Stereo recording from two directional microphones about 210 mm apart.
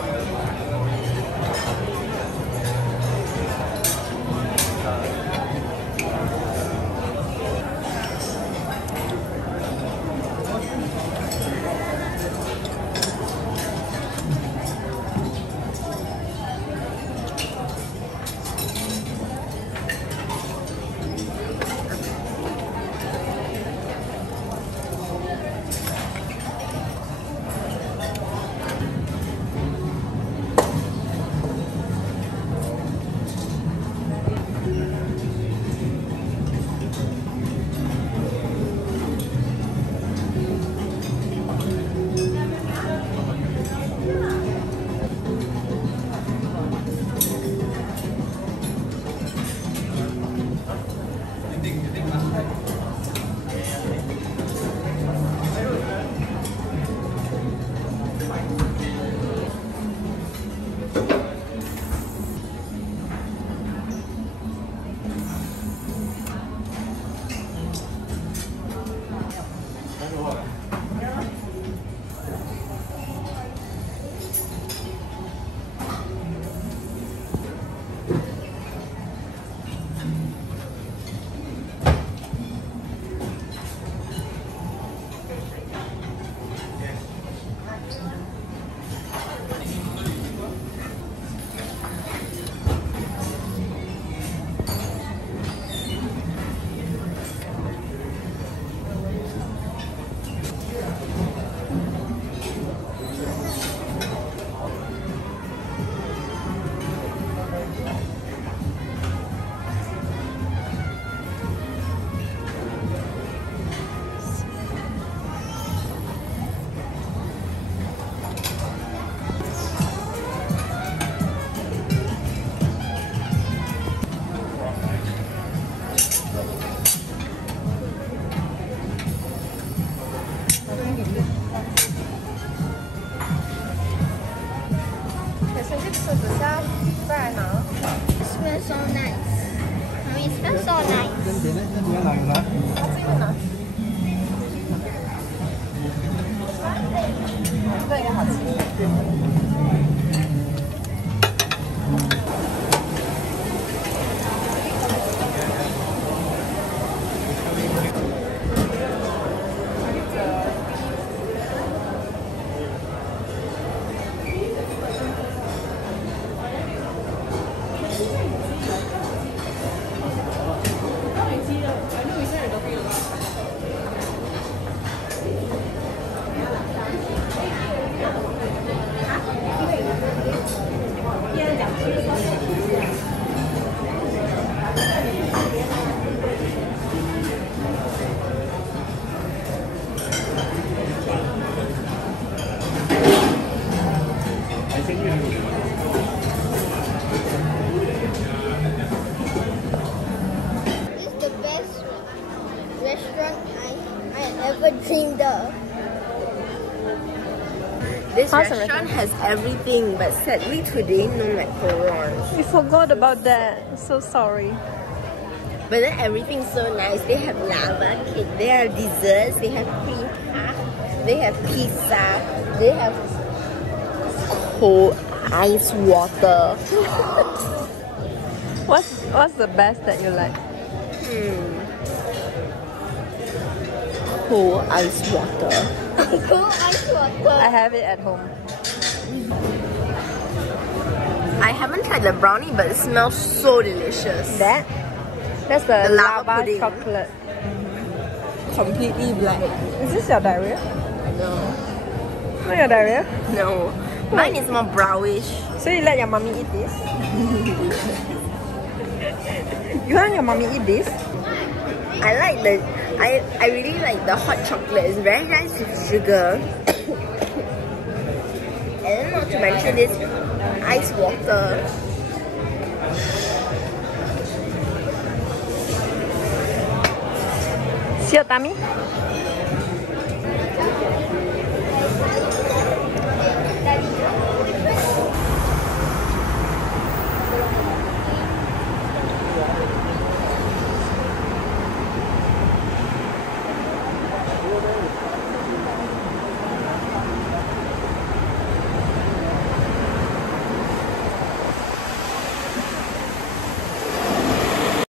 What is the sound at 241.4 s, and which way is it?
Speech, 5° left (ahead or behind).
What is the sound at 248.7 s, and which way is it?
Speech, centre (ahead or behind).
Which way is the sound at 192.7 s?
Centre (ahead or behind).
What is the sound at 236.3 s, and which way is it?
Speech, 45° left (ahead or behind).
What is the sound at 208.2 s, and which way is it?
A woman's voice, centre (ahead or behind).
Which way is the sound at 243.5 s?
10° right (ahead or behind).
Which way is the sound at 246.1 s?
10° left (ahead or behind).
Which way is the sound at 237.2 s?
90° left.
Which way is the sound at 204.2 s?
15° left (ahead or behind).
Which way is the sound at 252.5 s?
Centre (ahead or behind).